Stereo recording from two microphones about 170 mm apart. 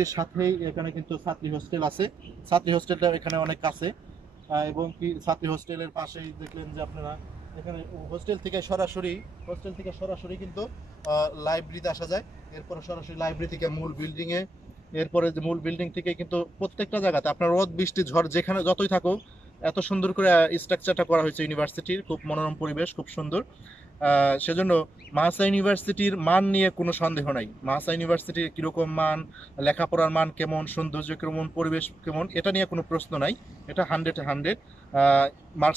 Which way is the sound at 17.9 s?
15° left (ahead or behind).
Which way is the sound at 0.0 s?
20° right (ahead or behind).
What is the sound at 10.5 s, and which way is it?
A man's voice, 20° left (ahead or behind).